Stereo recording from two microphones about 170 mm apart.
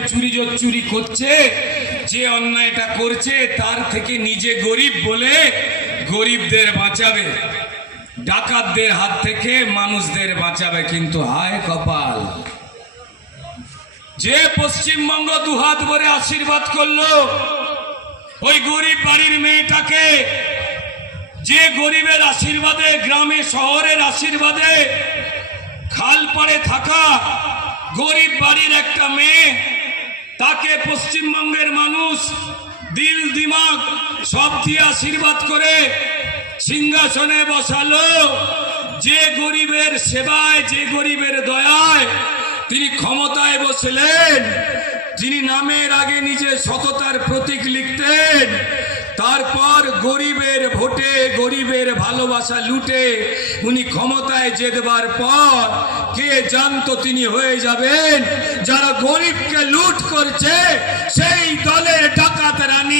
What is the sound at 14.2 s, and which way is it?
A man's voice, 85° left.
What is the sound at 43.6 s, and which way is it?
A man's voice, 55° left (ahead or behind).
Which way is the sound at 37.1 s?
50° left (ahead or behind).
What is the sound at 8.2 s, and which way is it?
A man's voice, 85° left.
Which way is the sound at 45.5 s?
55° left (ahead or behind).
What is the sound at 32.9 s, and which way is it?
A man's voice, 45° left (ahead or behind).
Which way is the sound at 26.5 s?
45° left (ahead or behind).